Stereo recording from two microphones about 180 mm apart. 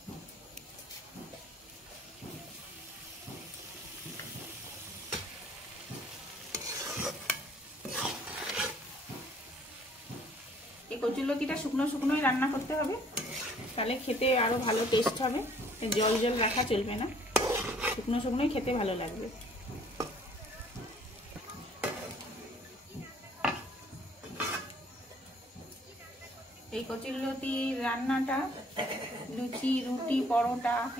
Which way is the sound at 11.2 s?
5° left (ahead or behind).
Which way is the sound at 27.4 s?
10° left (ahead or behind).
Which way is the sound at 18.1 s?
30° left (ahead or behind).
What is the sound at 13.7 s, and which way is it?
A woman's voice, 35° left (ahead or behind).